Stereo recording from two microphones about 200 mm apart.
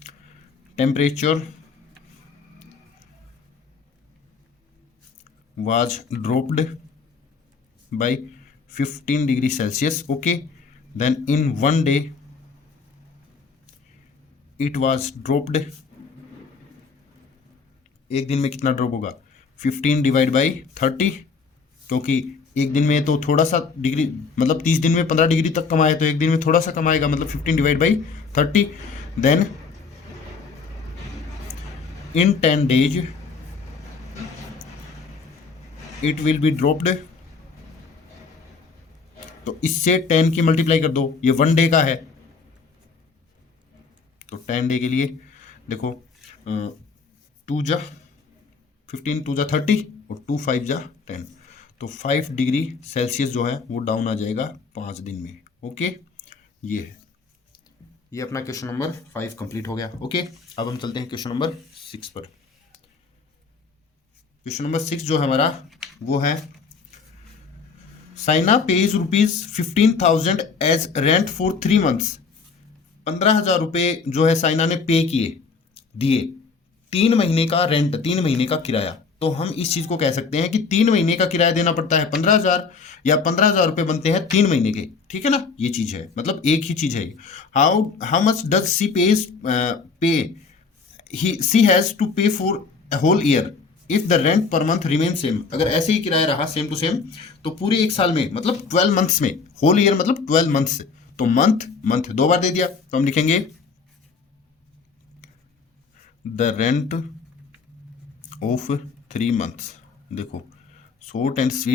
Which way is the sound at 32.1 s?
35° left (ahead or behind).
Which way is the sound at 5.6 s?
35° left (ahead or behind).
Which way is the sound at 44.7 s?
35° left (ahead or behind).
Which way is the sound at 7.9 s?
40° left (ahead or behind).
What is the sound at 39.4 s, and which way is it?
A man's voice, 40° left (ahead or behind).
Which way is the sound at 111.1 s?
40° left (ahead or behind).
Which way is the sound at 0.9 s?
35° left (ahead or behind).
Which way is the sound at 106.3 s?
35° left (ahead or behind).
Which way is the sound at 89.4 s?
40° left (ahead or behind).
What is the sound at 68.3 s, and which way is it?
Speech, 35° left (ahead or behind).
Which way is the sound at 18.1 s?
30° left (ahead or behind).